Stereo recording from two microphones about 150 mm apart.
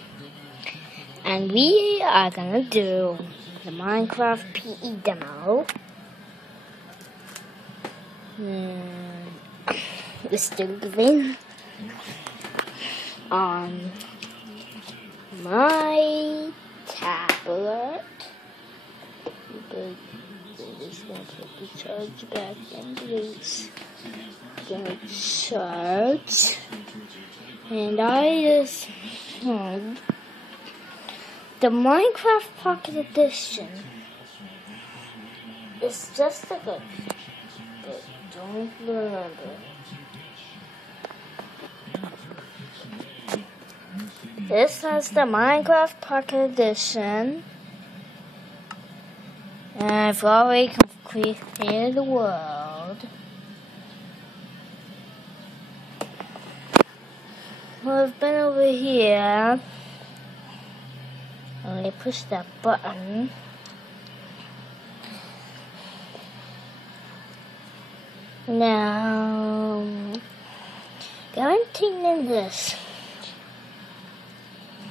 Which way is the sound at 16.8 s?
Centre (ahead or behind).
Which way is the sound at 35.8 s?
Centre (ahead or behind).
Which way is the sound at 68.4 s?
Centre (ahead or behind).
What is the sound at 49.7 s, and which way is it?
A woman's voice, centre (ahead or behind).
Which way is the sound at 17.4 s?
Centre (ahead or behind).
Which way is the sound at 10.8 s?
25° right (ahead or behind).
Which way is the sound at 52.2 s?
5° left (ahead or behind).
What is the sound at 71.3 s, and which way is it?
Speech, centre (ahead or behind).